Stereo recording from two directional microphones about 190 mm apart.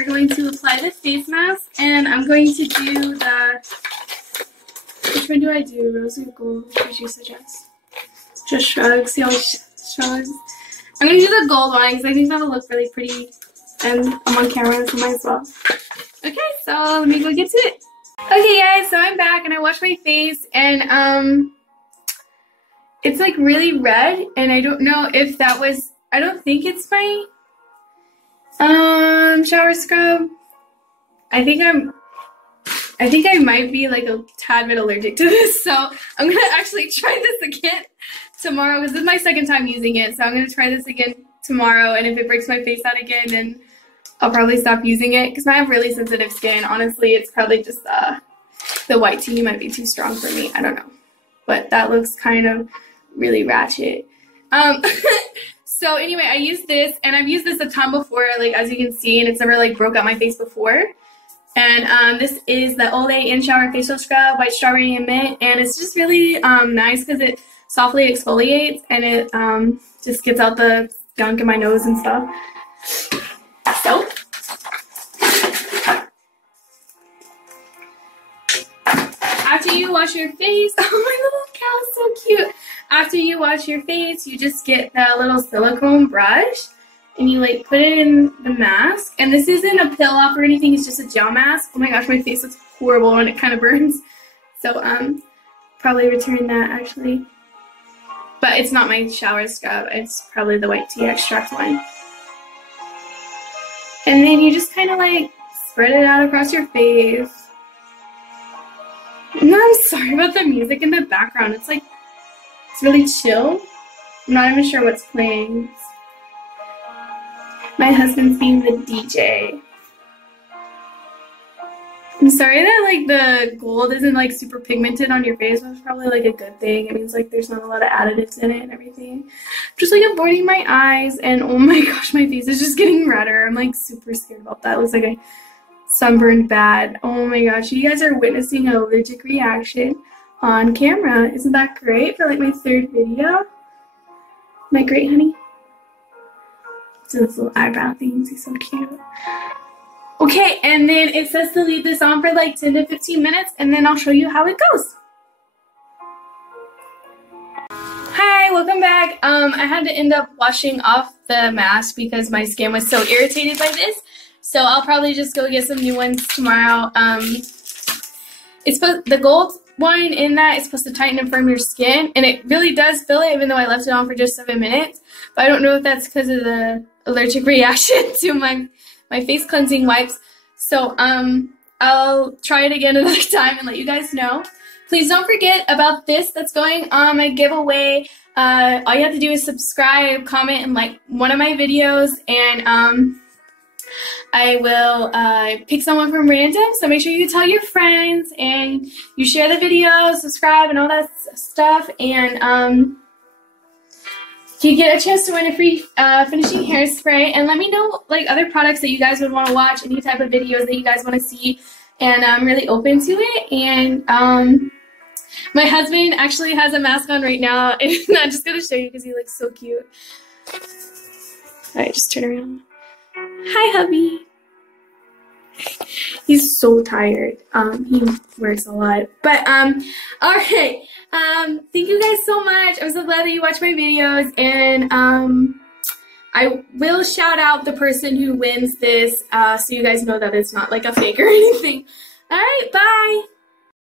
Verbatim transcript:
We're going to apply the face mask, and I'm going to do the, which one do I do, rose or gold? Which would you suggest? Just shrugs, he always shrugs. I'm going to do the gold one because I think that'll look really pretty, and I'm on camera, so might as well. Okay, so let me go get to it. Okay guys, so I'm back and I washed my face, and um, it's like really red, and I don't know if that was, I don't think it's my um shower scrub. I think I'm I think I might be like a tad bit allergic to this, so I'm gonna actually try this again tomorrow because this is my second time using it. So I'm gonna try this again tomorrow, and if it breaks my face out again, then I'll probably stop using it because I have really sensitive skin. Honestly, it's probably just uh the white tea might be too strong for me. I don't know, but that looks kind of really ratchet. Um So anyway, I used this, and I've used this a ton before, like as you can see, and it's never like broke out my face before. And um, this is the Olay In Shower Facial Scrub, White Strawberry and Mint, and it's just really um, nice because it softly exfoliates, and it um, just gets out the gunk in my nose and stuff. So after you wash your face, oh my little cow is so cute. After you wash your face, you just get that little silicone brush and you like put it in the mask. And this isn't a peel off or anything, it's just a gel mask. Oh my gosh, my face looks horrible and it kind of burns. So um, probably return that actually. But it's not my shower scrub, it's probably the white tea extract one. And then you just kind of like spread it out across your face. And I'm sorry about the music in the background. It's like, it's really chill. I'm not even sure what's playing. My husband's being the D J. I'm sorry that like the gold isn't like super pigmented on your face. That's probably like a good thing. It means like there's not a lot of additives in it and everything. I'm just like avoiding my eyes, and oh my gosh, my face is just getting redder. I'm like super scared about that. It looks like I sunburned bad. Oh my gosh, you guys are witnessing an allergic reaction on camera. Isn't that great for like my third video? Am I great, honey? So this little eyebrow things, he's so cute. Okay, and then it says to leave this on for like ten to fifteen minutes, and then I'll show you how it goes. Hi, welcome back. Um, I had to end up washing off the mask because my skin was so irritated by this. So I'll probably just go get some new ones tomorrow. Um, it's supposed, the gold one in that is supposed to tighten and firm your skin, and it really does feel it even though I left it on for just seven minutes. But I don't know if that's because of the allergic reaction to my my face cleansing wipes. So um I'll try it again another time and let you guys know. Please don't forget about this that's going on my giveaway. Uh, all you have to do is subscribe, comment, and like one of my videos, and um I will uh, pick someone from random, so make sure you tell your friends and you share the video, subscribe, and all that stuff, and um, you get a chance to win a free uh, finishing hairspray. And let me know like other products that you guys would want to watch, any type of videos that you guys want to see, and I'm really open to it. And um, my husband actually has a mask on right now, and I'm just going to show you because he looks so cute. Alright, just turn around. Hi, hubby. He's so tired. Um, he works a lot. But, um, alright. Um, thank you guys so much. I'm so glad that you watch my videos. And, um, I will shout out the person who wins this, uh, so you guys know that it's not like a fake or anything. Alright, bye.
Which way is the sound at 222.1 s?
5° left (ahead or behind).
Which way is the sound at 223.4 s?
5° left (ahead or behind).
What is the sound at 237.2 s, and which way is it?
Speech, 15° right (ahead or behind).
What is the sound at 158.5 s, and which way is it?
A woman's voice, 10° right (ahead or behind).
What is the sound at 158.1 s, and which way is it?
Music, 5° right (ahead or behind).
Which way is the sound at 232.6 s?
10° right (ahead or behind).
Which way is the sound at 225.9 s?
5° right (ahead or behind).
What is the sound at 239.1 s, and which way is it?
A woman's voice, 25° right (ahead or behind).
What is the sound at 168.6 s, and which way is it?
A woman's voice, 5° right (ahead or behind).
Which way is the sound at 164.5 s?
5° right (ahead or behind).